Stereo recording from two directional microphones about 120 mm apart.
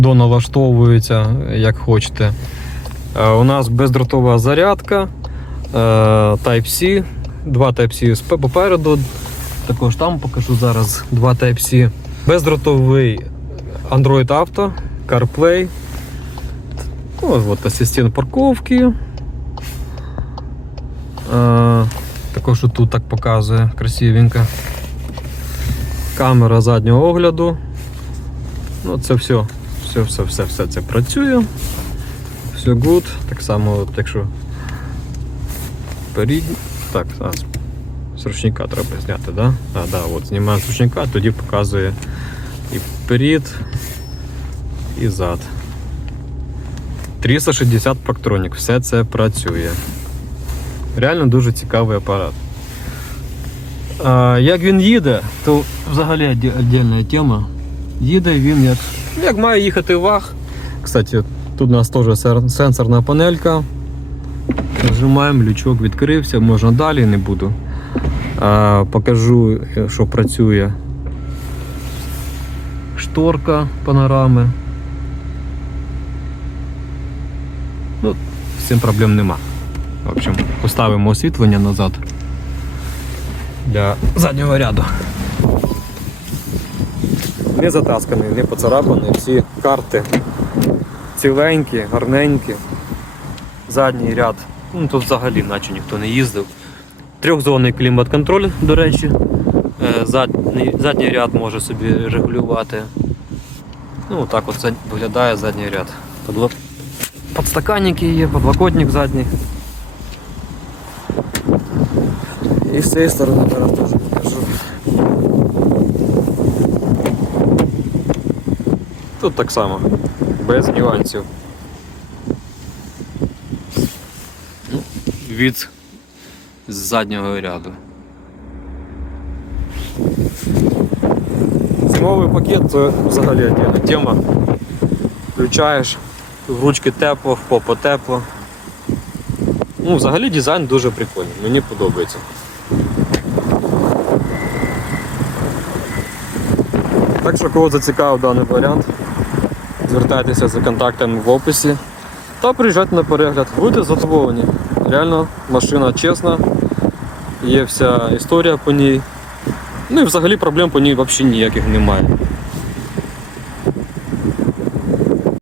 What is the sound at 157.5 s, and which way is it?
Speech, 40° right (ahead or behind).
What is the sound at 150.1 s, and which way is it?
Speech, 35° right (ahead or behind).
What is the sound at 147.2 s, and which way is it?
Speech, 30° right (ahead or behind).